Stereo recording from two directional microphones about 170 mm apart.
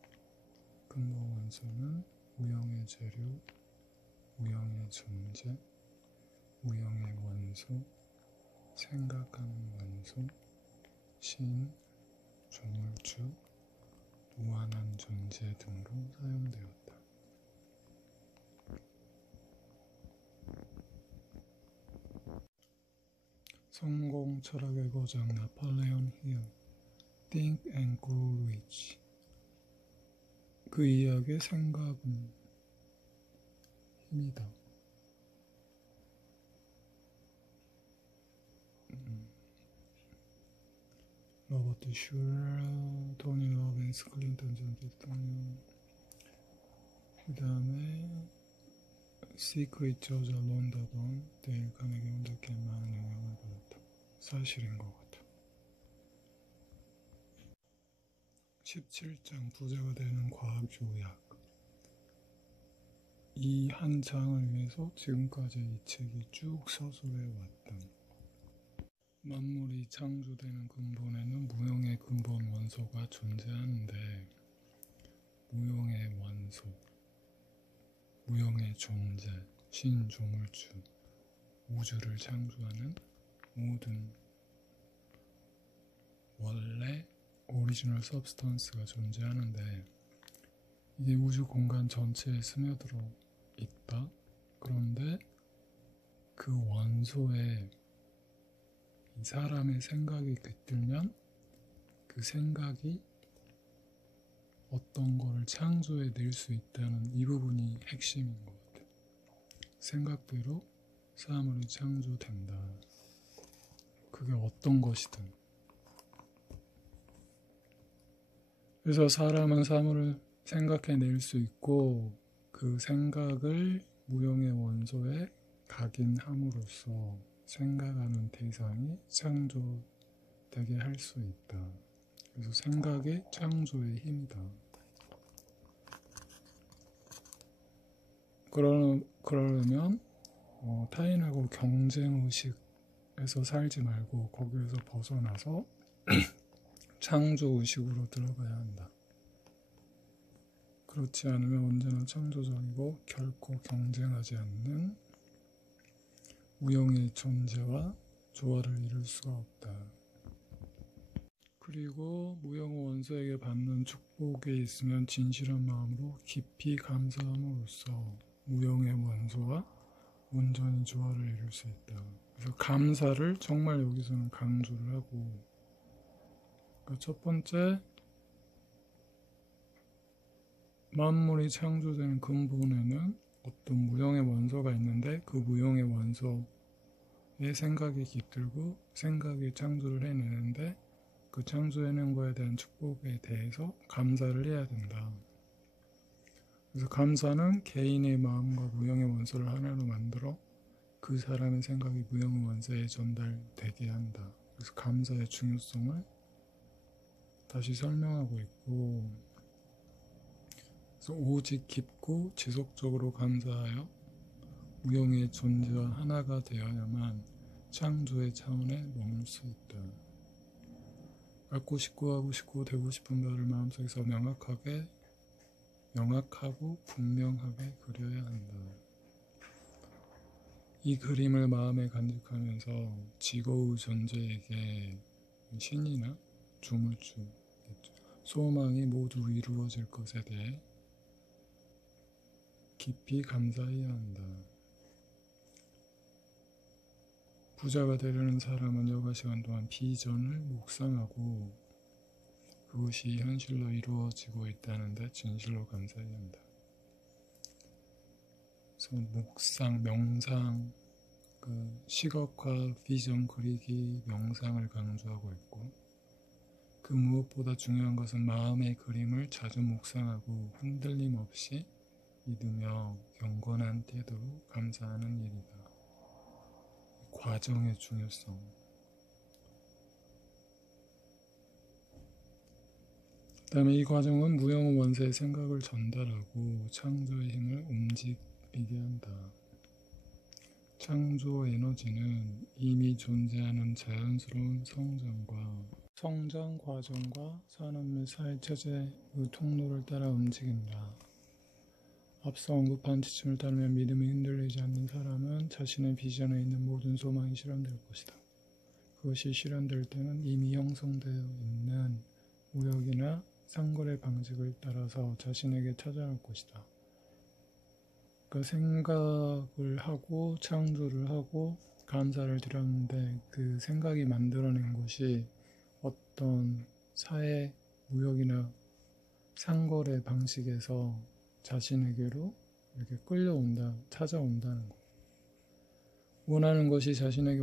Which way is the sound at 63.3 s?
Centre (ahead or behind).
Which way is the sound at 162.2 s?
Centre (ahead or behind).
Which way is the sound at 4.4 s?
Centre (ahead or behind).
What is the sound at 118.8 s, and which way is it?
A man's voice, centre (ahead or behind).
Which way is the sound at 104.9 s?
Centre (ahead or behind).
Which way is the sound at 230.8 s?
5° left (ahead or behind).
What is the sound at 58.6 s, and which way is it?
Speech, centre (ahead or behind).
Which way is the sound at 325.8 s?
Centre (ahead or behind).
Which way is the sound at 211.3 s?
5° left (ahead or behind).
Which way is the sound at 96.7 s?
Centre (ahead or behind).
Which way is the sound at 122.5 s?
5° left (ahead or behind).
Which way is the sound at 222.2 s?
5° left (ahead or behind).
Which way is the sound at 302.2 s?
5° right (ahead or behind).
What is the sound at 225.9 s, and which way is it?
A man's voice, centre (ahead or behind).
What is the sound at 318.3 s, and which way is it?
Speech, 5° right (ahead or behind).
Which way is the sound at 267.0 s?
5° left (ahead or behind).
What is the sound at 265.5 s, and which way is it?
Speech, 35° left (ahead or behind).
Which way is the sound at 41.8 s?
5° right (ahead or behind).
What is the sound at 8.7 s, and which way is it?
Speech, 5° right (ahead or behind).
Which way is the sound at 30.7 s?
5° right (ahead or behind).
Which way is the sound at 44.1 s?
60° left (ahead or behind).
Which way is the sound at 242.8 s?
5° left (ahead or behind).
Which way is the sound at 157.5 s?
5° left (ahead or behind).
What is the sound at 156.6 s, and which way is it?
Speech, 5° left (ahead or behind).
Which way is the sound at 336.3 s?
Centre (ahead or behind).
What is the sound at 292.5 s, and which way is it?
Speech, 5° left (ahead or behind).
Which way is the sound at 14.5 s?
Centre (ahead or behind).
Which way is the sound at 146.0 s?
5° left (ahead or behind).